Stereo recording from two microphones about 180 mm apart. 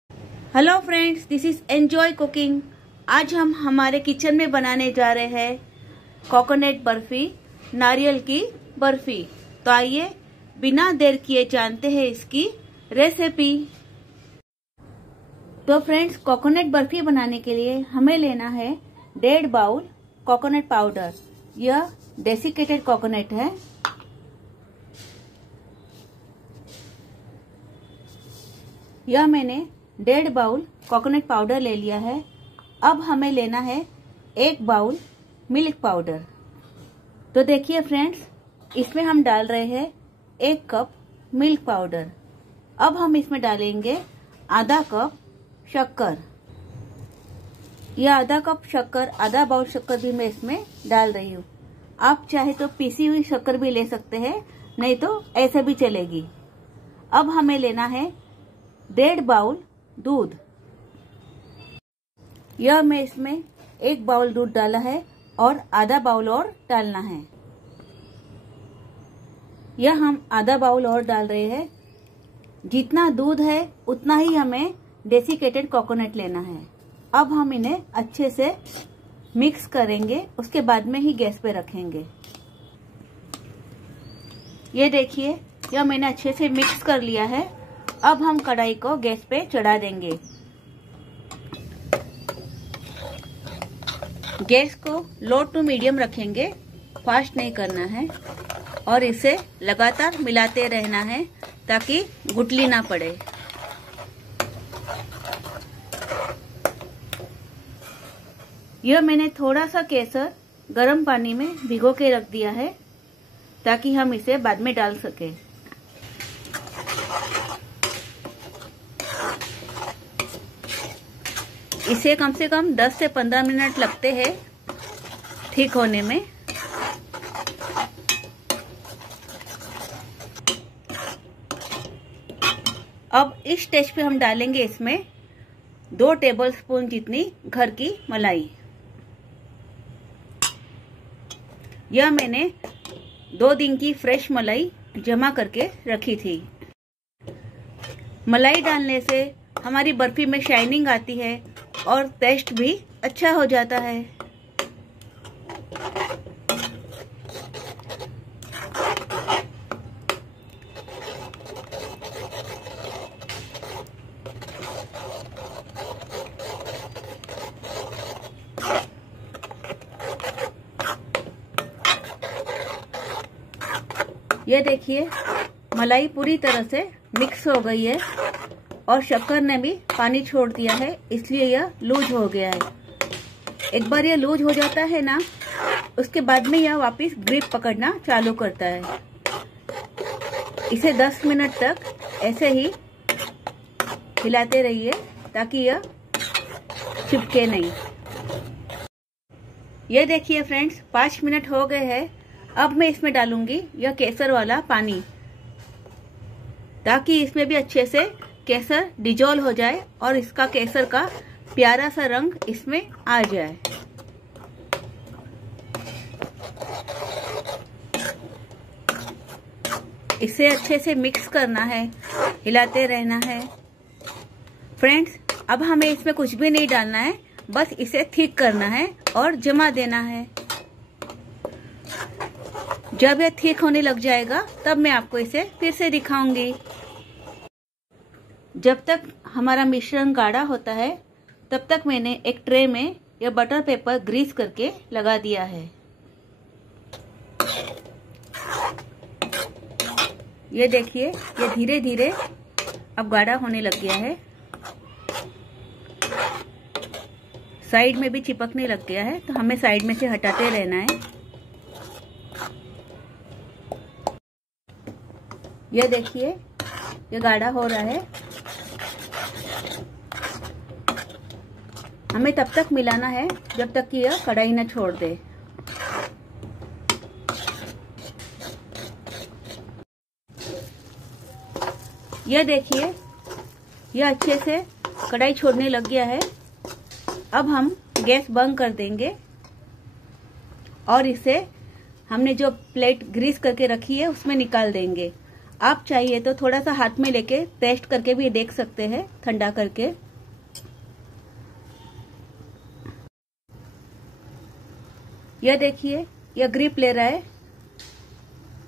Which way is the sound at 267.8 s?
20° left (ahead or behind).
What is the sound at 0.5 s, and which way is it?
A woman's voice, 5° right (ahead or behind).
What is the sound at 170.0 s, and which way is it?
Filing, centre (ahead or behind).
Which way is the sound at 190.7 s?
15° left (ahead or behind).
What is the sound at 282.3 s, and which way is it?
Speech, 10° left (ahead or behind).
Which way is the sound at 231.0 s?
15° left (ahead or behind).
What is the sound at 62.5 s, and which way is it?
A woman's voice, 15° right (ahead or behind).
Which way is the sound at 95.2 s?
Centre (ahead or behind).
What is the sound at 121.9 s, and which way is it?
A woman's voice, 15° left (ahead or behind).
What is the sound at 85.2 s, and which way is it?
A woman's voice, 5° left (ahead or behind).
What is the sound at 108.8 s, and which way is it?
Speech, 5° left (ahead or behind).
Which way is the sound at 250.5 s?
10° left (ahead or behind).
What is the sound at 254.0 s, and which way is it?
Dishes, 10° left (ahead or behind).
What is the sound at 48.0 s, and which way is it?
A woman's voice, 10° right (ahead or behind).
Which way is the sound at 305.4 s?
10° left (ahead or behind).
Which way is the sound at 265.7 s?
15° left (ahead or behind).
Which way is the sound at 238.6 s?
Centre (ahead or behind).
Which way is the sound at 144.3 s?
5° left (ahead or behind).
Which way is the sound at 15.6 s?
10° right (ahead or behind).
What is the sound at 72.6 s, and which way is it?
A woman's voice, 15° right (ahead or behind).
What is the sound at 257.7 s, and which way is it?
A woman's voice, 10° left (ahead or behind).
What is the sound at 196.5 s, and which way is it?
Cutlery, 10° left (ahead or behind).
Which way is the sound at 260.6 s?
10° left (ahead or behind).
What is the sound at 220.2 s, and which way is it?
A woman's voice, 10° left (ahead or behind).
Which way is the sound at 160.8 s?
Centre (ahead or behind).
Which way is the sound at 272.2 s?
10° left (ahead or behind).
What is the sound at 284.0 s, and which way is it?
Speech, 10° left (ahead or behind).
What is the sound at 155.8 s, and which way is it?
Filing, centre (ahead or behind).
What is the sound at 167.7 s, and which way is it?
Filing, centre (ahead or behind).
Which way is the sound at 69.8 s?
15° right (ahead or behind).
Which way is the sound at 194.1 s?
10° left (ahead or behind).